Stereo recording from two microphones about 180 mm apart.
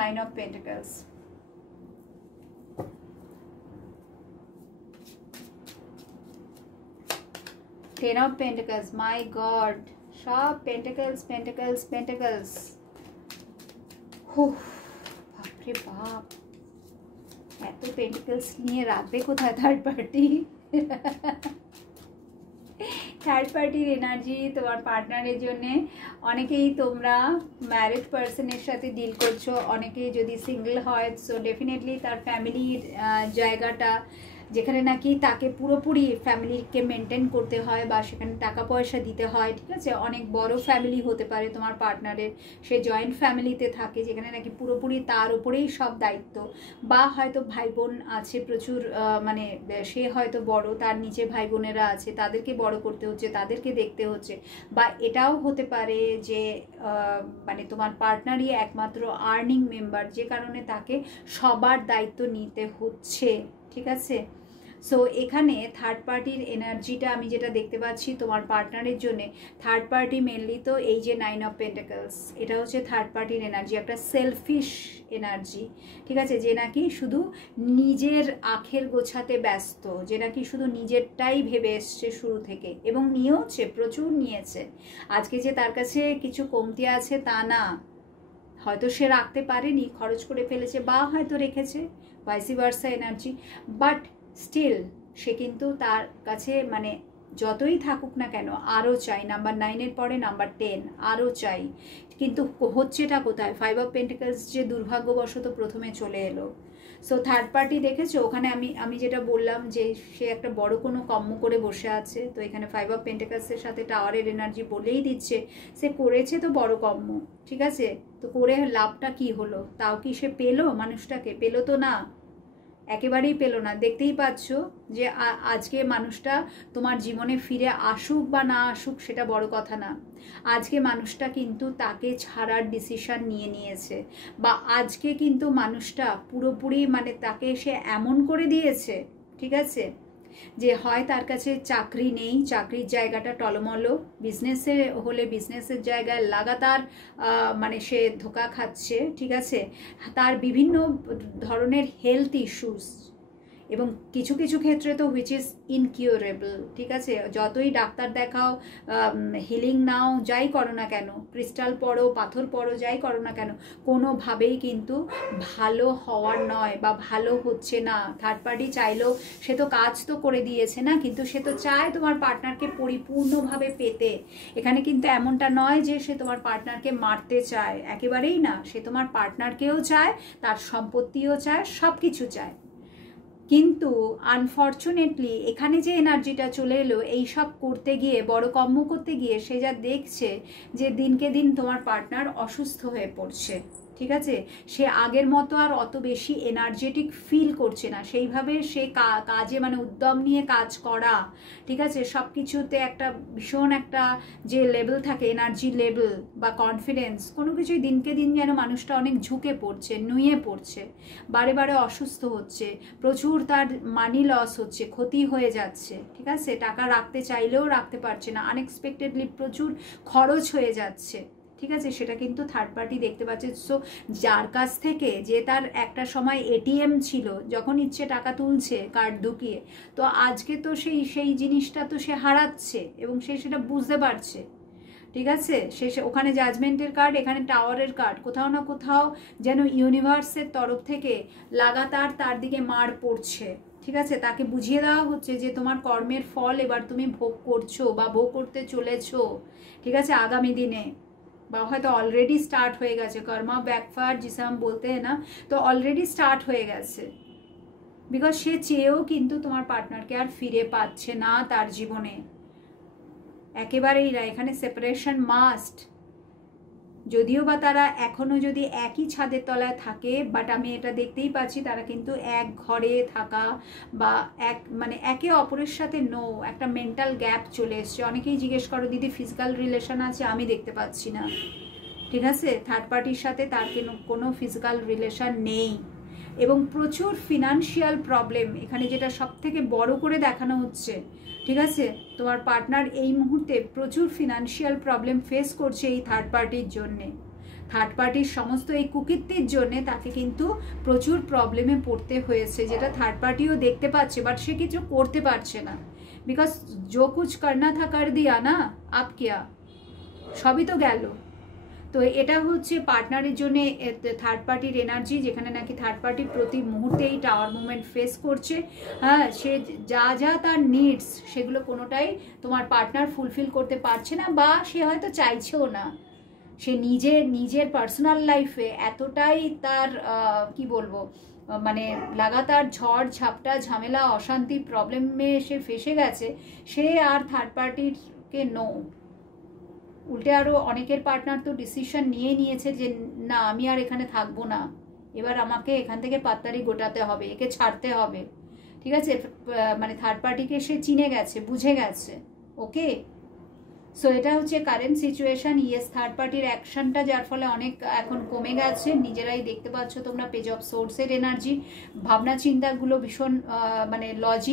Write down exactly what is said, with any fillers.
Nine of Pentacles. Ten of Pentacles. My God. Sharp Pentacles, Pentacles, Pentacles. Whew. Bapre baap. এত Pentacles নিয়ে রাখবে কোথায় third party? Third পার্টির energy তোমার পার্টনারের জন্য। অনেকেই তোমরা ম্যারিড পার্সনের সাথে ডিল করছো, অনেকেই যদি সিঙ্গেল হয় সো ডেফিনেটলি তার ফ্যামিলির জায়গাটা যেখানে নাকি তাকে পুরোপুরি ফ্যামিলিকে মেনটেন করতে হয় বা সেখানে টাকা পয়সা দিতে হয়, ঠিক আছে। অনেক বড় ফ্যামিলি হতে পারে তোমার পার্টনারের, সে জয়েন্ট ফ্যামিলিতে থাকে যেখানে নাকি পুরোপুরি তার উপরেই সব দায়িত্ব, বা হয়তো ভাই বোন আছে প্রচুর, মানে সে হয়তো বড়, তার নিচে ভাই বোনেরা আছে, তাদেরকে বড় করতে হচ্ছে, তাদেরকে দেখতে হচ্ছে। বা এটাও হতে পারে যে মানে তোমার পার্টনারই একমাত্র আর্নিং মেম্বার, যে কারণে তাকে সবার দায়িত্ব নিতে হচ্ছে, ঠিক আছে। সো এখানে থার্ড পার্টির এনার্জিটা আমি যেটা দেখতে পাচ্ছি তোমার পার্টনারের জন্য, থার্ড পার্টি মেনলি তো এই যে নাইন অফ পেন্টাকলস, এটা হচ্ছে থার্ড পার্টির এনার্জি, একটা সেলফিশ এনার্জি, ঠিক আছে, যে নাকি শুধু নিজের আখের গোছাতে ব্যস্ত, যে নাকি শুধু নিজেরটাই ভেবে এসছে শুরু থেকে, এবং নিয়েওছে, প্রচুর নিয়েছে। আজকে যে তার কাছে কিছু কমতি আছে তা না, হয়তো সে রাখতে পারেনি, খরচ করে ফেলেছে, বা হয়তো রেখেছে, vice versa energy, but still সে কিন্তু তার কাছে মানে যতই থাকুক না কেন আরও চাই। নাম্বার নাইনের পরে নাম্বার টেন, আরও চাই। কিন্তু হচ্ছেটা কোথায়? ফাইভ অফ পেন্টিকলস যে দুর্ভাগ্যবশত প্রথমে চলে এলো। সো থার্ড পার্টি দেখেছো ওখানে আমি আমি যেটা বললাম যে সে একটা বড় কোনো কর্ম করে বসে আছে, তো এখানে ফাইভ অফ পেন্টিকলসের সাথে টাওয়ারের এনার্জি বলেই দিচ্ছে সে করেছে তো বড় কর্ম, ঠিক আছে, তো করে লাভটা কি হলো? তাও কি সে পেলো? মানুষটাকে পেলো তো না, একেবারেই পেলো না। দেখতেই পাচ্ছ যে আজকে মানুষটা তোমার জীবনে ফিরে আসুক বা না আসুক সেটা বড় কথা না, আজকে মানুষটা কিন্তু তাকে ছাড়ার ডিসিশন নিয়ে নিয়েছে, বা আজকে কিন্তু মানুষটা পুরোপুরি মানে তাকে সে এমন করে দিয়েছে, ঠিক আছে, যে হয় তার কাছে চাকরি নেই, চাকরির জায়গাটা টলমলো, বিজনেসে হলে বিজনেসের জায়গায় লাগাতার মানে সে ধোকা খাচ্ছে, ঠিক আছে, তার বিভিন্ন ধরনের হেলথ ইস্যুস, এবং কিছু কিছু ক্ষেত্রে তো হুইচ ইজ ইনকিউরেবল, ঠিক আছে, যতই ডাক্তার দেখাও, হিলিং নাও, যাই করো না কেন, ক্রিস্টাল পড়ো, পাথর পড়ো, যাই করো না কেন, কোনোভাবেই কিন্তু ভালো হওয়ার নয়, বা ভালো হচ্ছে না। থার্ড পার্টি চাইলেও সে তো কাজ তো করে দিয়েছে না, কিন্তু সে তো চায় তোমার পার্টনারকে পরিপূর্ণভাবে পেতে। এখানে কিন্তু এমনটা নয় যে সে তোমার পার্টনারকে মারতে চায়, একেবারেই না, সে তোমার পার্টনারকেও চায়, তার সম্পত্তিও চায়, সব কিছু চায়। কিন্তু আনফর্চুনেটলি এখানে যে এনার্জিটা চলে এলো এই সব করতে গিয়ে, বড় কর্ম করতে গিয়ে সে যা দেখছে যে দিনকে দিন তোমার পার্টনার অসুস্থ হয়ে পড়ছে, ঠিক আছে? সে আগের মতো আর অত বেশি এনার্জেটিক ফিল করছে না, সেইভাবে সে কাজে মানে উদ্যম নিয়ে কাজ করা, ঠিক আছে, সব কিছুতে একটা ভীষণ একটা যে লেভেল থাকে এনার্জি লেভেল বা কনফিডেন্স, কোনো কিছুই দিনকে দিন যেন মানুষটা অনেক ঝুঁকে পড়ছে, নুয়ে পড়ছে, বারে বারে অসুস্থ হচ্ছে, প্রচুর তার মানি লস হচ্ছে, ক্ষতি হয়ে যাচ্ছে, ঠিক আছে? টাকা রাখতে চাইলেও রাখতে পারছে না, আনএক্সপেক্টেডলি প্রচুর খরচ হয়ে যাচ্ছে, ঠিক আছে? সেটা কিন্তু থার্ড পার্টি দেখতে পাচ্ছে। সো যার কাছ থেকে যে তার একটা সময় এটিএম ছিল, যখন ইচ্ছে টাকা তুলছে কার্ড ঢুকিয়ে, তো আজকে তো সেই সেই জিনিসটা তো সে হারাচ্ছে এবং সে সেটা বুঝতে পারছে, ঠিক আছে? সে ওখানে জাজমেন্টের কার্ড, এখানে টাওয়ারের কার্ড, কোথাও না কোথাও যেন ইউনিভার্সের তরফ থেকে লাগাতার তার দিকে মার পড়ছে, ঠিক আছে? তাকে বুঝিয়ে দেওয়া হচ্ছে যে তোমার কর্মের ফল এবার তুমি ভোগ করছো বা ভোগ করতে চলেছো, ঠিক আছে, আগামী দিনে, বা হয়তো অলরেডি স্টার্ট হয়ে গেছে। কর্মা ব্যাকফায়ার जिसे हम बोलते हैं ना, তো অলরেডি স্টার্ট হয়ে গেছে, বিকজ সে চেয়েও কিন্তু তোমার পার্টনারকে আর ফিরে পাচ্ছে না তার জীবনে, একেবারেই না। এখানে সেপারেশন মাস্ট, যদিও বা তারা এখনো যদি একই ছাদের তলায় থাকে, বাট আমি এটা দেখতেই পাচ্ছি তারা কিন্তু এক ঘরে থাকা বা এক মানে একে অপরের সাথে নো, একটা মেন্টাল গ্যাপ চলে এসছে। অনেকেই জিজ্ঞেস করো দিদি ফিজিক্যাল রিলেশন আছে, আমি দেখতে পাচ্ছি না, ঠিক আছে? থার্ড পার্টির সাথে তার কোনো ফিজিক্যাল রিলেশন নেই, এবং প্রচুর ফিনান্সিয়াল প্রবলেম এখানে, যেটা সব থেকে বড় করে দেখানো হচ্ছে, ঠিক আছে? তোমার পার্টনার এই মুহূর্তে প্রচুর ফিনান্সিয়াল প্রবলেম ফেস করছে এই থার্ড পার্টির জন্যে, থার্ড পার্টির সমস্ত এই কুকীর্তির জন্যে তাকে কিন্তু প্রচুর প্রবলেমে পড়তে হয়েছে, যেটা থার্ড পার্টিও দেখতে পাচ্ছে, বাট সে কিছু করতে পারছে না, বিকজ जो कुछ करना था कर दिया ना, अब क्या, সবই তো গেল। তো এটা হচ্ছে পার্টনারের জন্য থার্ড পার্টির এনার্জি, যেখানে নাকি থার্ড পার্টি প্রতি মুহূর্তে এই টাওয়ার মুভমেন্ট ফেস করছে। হ্যাঁ, সে যা যা তার নিডস সেগুলো কোনোটাই তোমার পার্টনার ফুলফিল করতে পারছে না, বা সে হয়তো চাইছেও না। সে নিজের নিজের পার্সোনাল লাইফে এতটাই তার কি বলবো মানে লাগাতার ঝড় ঝাপটা ঝামেলা অশান্তি প্রবলেমে সে ফেসে গেছে, সে আর থার্ড পার্টিরকে নো। উল্টে আরও অনেকের পার্টনার তো ডিসিশন নিয়ে নিয়েছে যে না, আমি আর এখানে থাকবো না, এবার আমাকে এখান থেকে পাত্তারি গোটাতে হবে, একে ছাড়তে হবে, ঠিক আছে? মানে থার্ড পার্টিকে সে চিনে গেছে, বুঝে গেছে। ওকে, সো এটা হচ্ছে কারেন্ট সিচুয়েশন। ইয়েস, থার্ড পার্টির অ্যাকশনটা যার ফলে অনেক এখন কমে গেছে, নিজেরাই দেখতে পাচ্ছ তোমরা। পেজ অফ সোর্সের এনার্জি, ভাবনা চিন্তাগুলো ভীষণ মানে লজিক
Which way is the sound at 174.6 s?
60° left (ahead or behind).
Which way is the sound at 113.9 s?
60° left (ahead or behind).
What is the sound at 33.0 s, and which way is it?
A woman's voice, 65° left (ahead or behind).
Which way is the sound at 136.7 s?
60° left (ahead or behind).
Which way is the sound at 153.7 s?
60° left (ahead or behind).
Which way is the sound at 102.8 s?
60° left (ahead or behind).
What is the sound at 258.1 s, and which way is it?
A woman's voice, 65° left (ahead or behind).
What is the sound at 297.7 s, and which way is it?
A woman's voice, 65° left (ahead or behind).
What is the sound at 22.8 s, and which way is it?
A woman's voice, 55° left (ahead or behind).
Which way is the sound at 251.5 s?
65° left (ahead or behind).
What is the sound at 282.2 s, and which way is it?
A woman's voice, 60° left (ahead or behind).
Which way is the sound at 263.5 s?
65° left (ahead or behind).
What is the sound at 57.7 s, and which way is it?
A woman's voice, 55° left (ahead or behind).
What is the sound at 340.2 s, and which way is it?
A woman's voice, 55° left (ahead or behind).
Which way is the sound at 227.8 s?
60° left (ahead or behind).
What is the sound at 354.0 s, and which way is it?
A woman's voice, 50° left (ahead or behind).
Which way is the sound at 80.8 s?
60° left (ahead or behind).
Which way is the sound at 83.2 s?
55° left (ahead or behind).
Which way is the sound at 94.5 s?
60° left (ahead or behind).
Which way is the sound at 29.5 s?
50° left (ahead or behind).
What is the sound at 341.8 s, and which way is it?
A woman's voice, 55° left (ahead or behind).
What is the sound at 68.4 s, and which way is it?
A woman's voice, 60° left (ahead or behind).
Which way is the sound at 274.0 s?
60° left (ahead or behind).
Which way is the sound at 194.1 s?
60° left (ahead or behind).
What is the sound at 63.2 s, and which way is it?
A woman's voice, 60° left (ahead or behind).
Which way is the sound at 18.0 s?
55° left (ahead or behind).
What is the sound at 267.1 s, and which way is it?
A woman's voice, 60° left (ahead or behind).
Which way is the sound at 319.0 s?
60° left (ahead or behind).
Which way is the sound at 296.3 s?
60° left (ahead or behind).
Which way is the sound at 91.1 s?
60° left (ahead or behind).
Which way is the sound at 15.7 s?
50° left (ahead or behind).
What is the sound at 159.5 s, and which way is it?
A woman's voice, 55° left (ahead or behind).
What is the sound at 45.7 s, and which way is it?
A woman's voice, 60° left (ahead or behind).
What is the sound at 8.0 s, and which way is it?
A woman's voice, 55° left (ahead or behind).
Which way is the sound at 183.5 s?
60° left (ahead or behind).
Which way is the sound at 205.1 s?
65° left (ahead or behind).